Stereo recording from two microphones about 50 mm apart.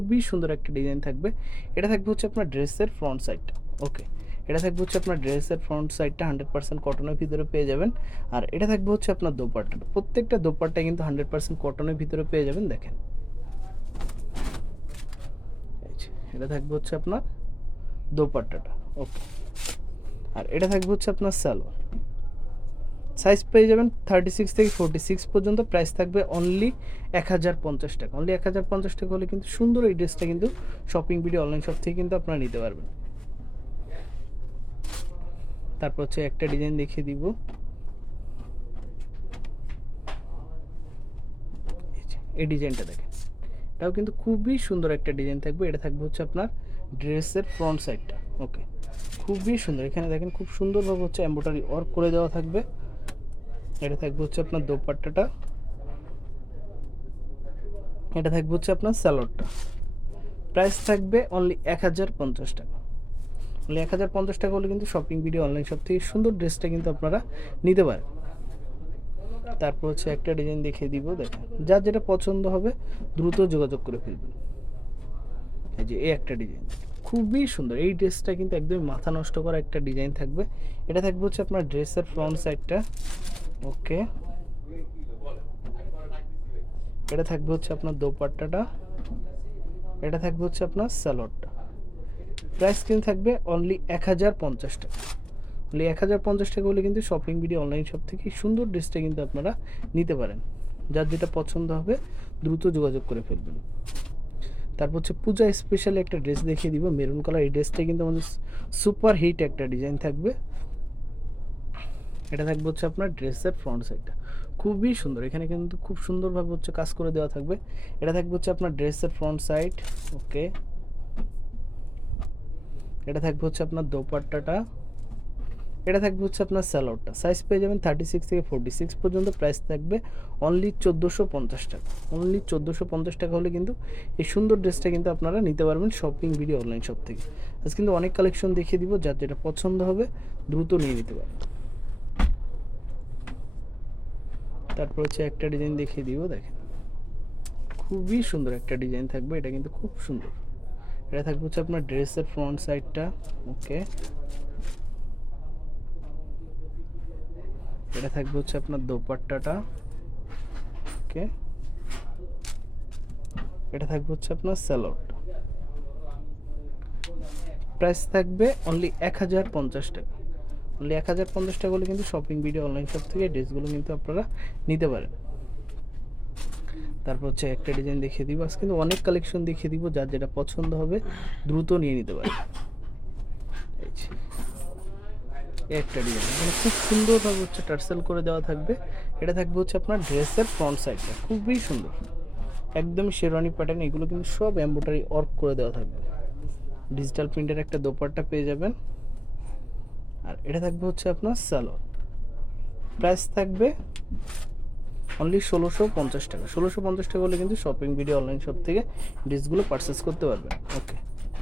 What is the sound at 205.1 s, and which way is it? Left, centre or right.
Speech, right.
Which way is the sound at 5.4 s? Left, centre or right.
Right.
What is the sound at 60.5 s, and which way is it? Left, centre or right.
A man's voice, right.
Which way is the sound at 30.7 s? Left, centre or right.
Right.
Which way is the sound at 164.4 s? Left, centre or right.
Right.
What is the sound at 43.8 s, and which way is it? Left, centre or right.
Speech, right.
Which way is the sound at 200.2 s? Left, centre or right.
Right.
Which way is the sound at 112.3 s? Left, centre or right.
Right.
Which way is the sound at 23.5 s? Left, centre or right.
Right.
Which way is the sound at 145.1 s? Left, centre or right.
Right.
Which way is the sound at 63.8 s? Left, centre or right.
Right.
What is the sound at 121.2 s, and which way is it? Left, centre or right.
Vehicle, centre.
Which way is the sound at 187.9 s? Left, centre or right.
Right.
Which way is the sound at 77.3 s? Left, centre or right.
Right.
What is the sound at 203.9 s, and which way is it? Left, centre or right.
Speech, centre.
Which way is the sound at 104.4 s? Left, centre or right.
Right.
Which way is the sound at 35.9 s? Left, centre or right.
Right.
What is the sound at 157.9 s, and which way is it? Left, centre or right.
Speech, right.